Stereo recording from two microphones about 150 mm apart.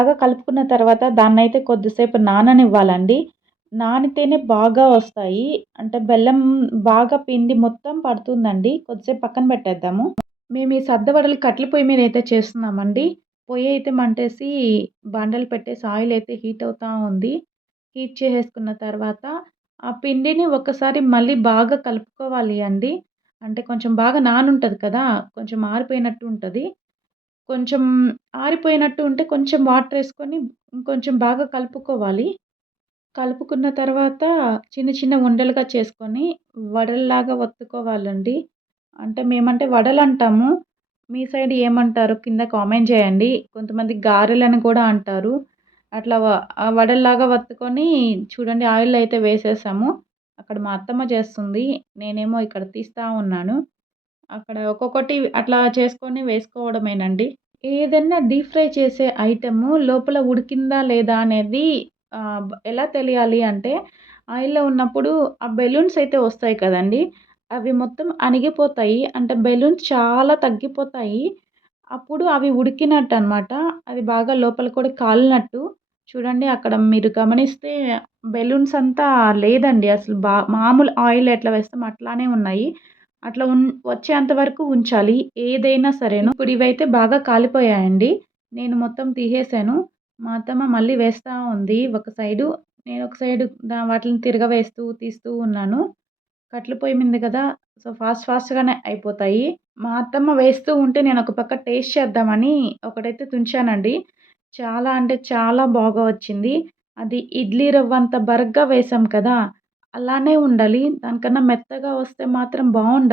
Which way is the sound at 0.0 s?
20° right (ahead or behind).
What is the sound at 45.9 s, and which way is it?
A woman's voice, 20° right (ahead or behind).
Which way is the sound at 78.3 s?
25° right (ahead or behind).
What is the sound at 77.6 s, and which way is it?
A woman's voice, 45° right (ahead or behind).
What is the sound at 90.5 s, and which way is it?
Speech, 15° right (ahead or behind).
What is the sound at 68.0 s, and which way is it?
Speech, 20° right (ahead or behind).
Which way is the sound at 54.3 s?
35° right (ahead or behind).